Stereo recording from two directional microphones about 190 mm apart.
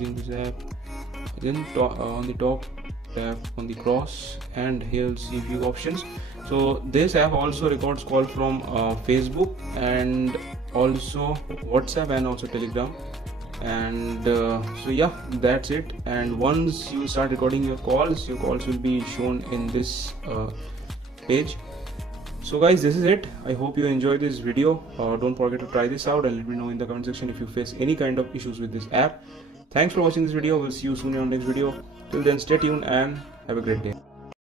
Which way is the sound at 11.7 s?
30° right (ahead or behind).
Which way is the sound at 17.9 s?
Centre (ahead or behind).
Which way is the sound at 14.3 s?
Centre (ahead or behind).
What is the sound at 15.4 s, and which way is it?
Speech, 25° right (ahead or behind).